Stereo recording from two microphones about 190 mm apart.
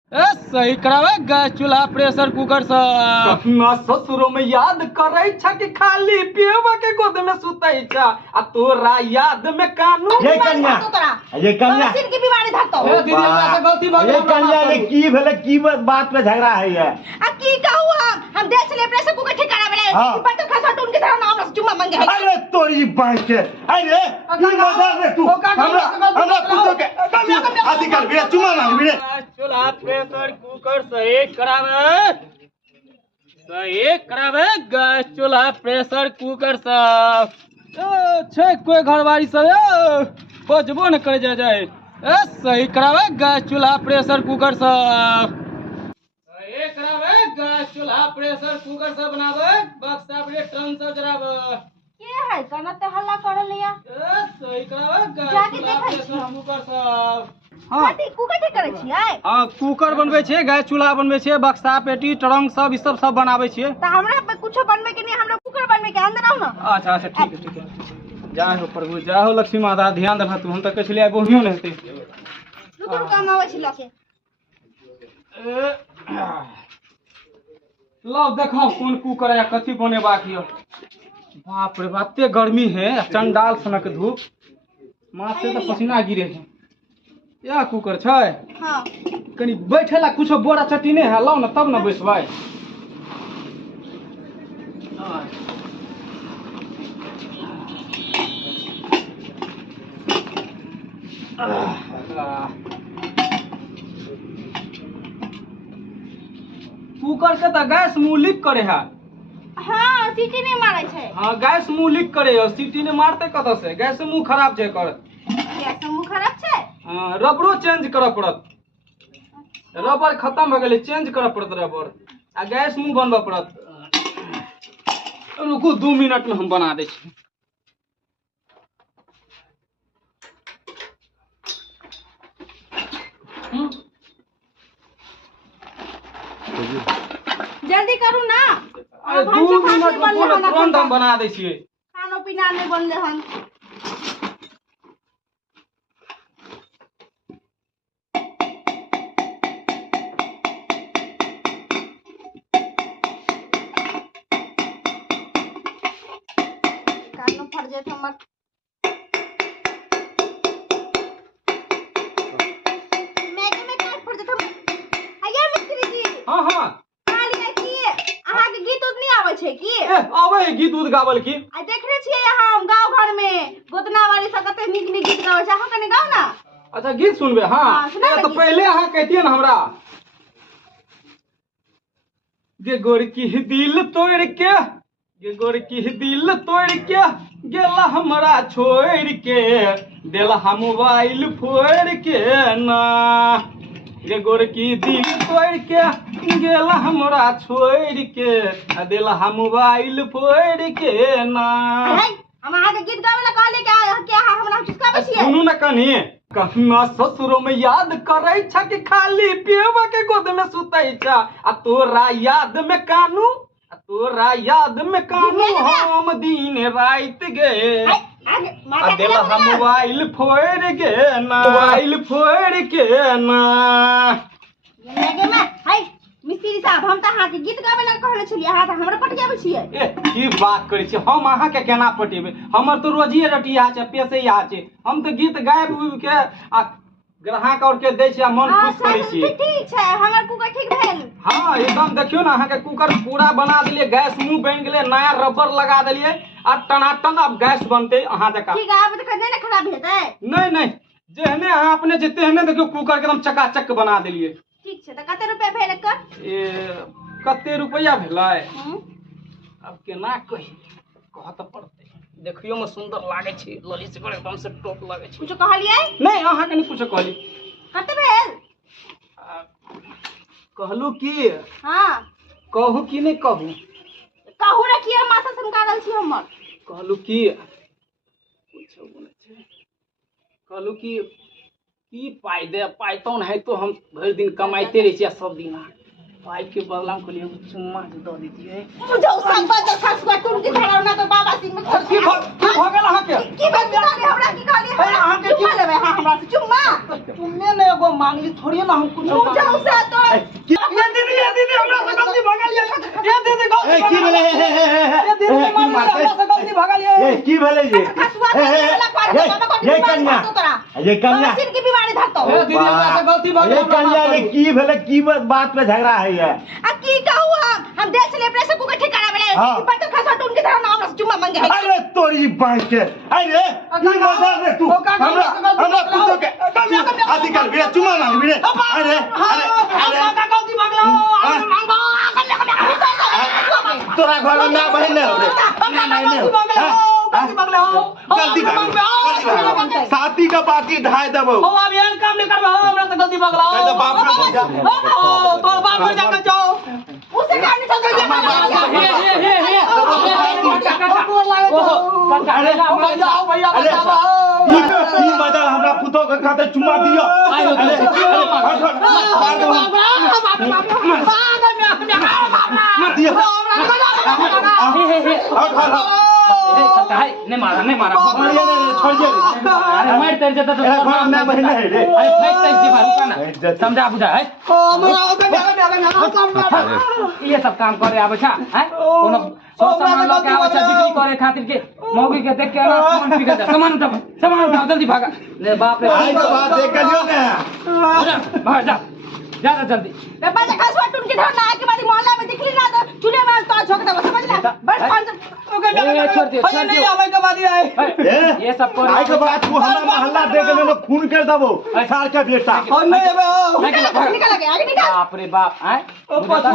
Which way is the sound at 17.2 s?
5° right (ahead or behind).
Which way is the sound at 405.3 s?
10° left (ahead or behind).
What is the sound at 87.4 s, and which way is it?
Speech, 5° right (ahead or behind).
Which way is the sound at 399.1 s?
10° left (ahead or behind).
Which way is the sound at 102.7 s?
5° right (ahead or behind).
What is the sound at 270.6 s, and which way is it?
Speech, 10° right (ahead or behind).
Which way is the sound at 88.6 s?
15° left (ahead or behind).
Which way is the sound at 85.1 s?
5° right (ahead or behind).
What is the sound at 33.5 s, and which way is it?
A man's voice, 5° right (ahead or behind).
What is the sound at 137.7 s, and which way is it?
Speech, 50° left (ahead or behind).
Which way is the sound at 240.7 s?
5° right (ahead or behind).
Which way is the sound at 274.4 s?
20° left (ahead or behind).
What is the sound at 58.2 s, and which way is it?
Speech, centre (ahead or behind).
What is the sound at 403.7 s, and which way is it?
Speech, 35° left (ahead or behind).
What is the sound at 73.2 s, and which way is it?
A woman's voice, 40° left (ahead or behind).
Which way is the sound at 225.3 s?
20° left (ahead or behind).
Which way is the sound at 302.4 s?
5° right (ahead or behind).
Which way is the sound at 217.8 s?
30° left (ahead or behind).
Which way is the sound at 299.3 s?
10° left (ahead or behind).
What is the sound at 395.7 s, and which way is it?
A man's voice, 10° right (ahead or behind).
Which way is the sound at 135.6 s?
Centre (ahead or behind).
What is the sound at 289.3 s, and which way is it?
Speech, 20° left (ahead or behind).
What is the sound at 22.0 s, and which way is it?
A man's voice, 10° left (ahead or behind).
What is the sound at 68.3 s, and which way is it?
A man's voice, 15° right (ahead or behind).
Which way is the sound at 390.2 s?
15° left (ahead or behind).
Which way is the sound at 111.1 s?
10° right (ahead or behind).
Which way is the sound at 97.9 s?
10° right (ahead or behind).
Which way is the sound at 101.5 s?
5° right (ahead or behind).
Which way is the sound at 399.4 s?
15° right (ahead or behind).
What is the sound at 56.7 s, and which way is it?
Speech, 40° right (ahead or behind).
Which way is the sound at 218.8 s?
Centre (ahead or behind).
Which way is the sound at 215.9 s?
10° right (ahead or behind).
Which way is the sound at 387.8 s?
15° right (ahead or behind).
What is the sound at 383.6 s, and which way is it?
A woman's voice, 15° left (ahead or behind).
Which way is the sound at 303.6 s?
45° right (ahead or behind).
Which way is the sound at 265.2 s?
40° left (ahead or behind).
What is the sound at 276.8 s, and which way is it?
Speech, 10° right (ahead or behind).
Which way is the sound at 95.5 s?
55° right (ahead or behind).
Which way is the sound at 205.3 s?
5° right (ahead or behind).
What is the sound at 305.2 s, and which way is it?
Speech, 10° right (ahead or behind).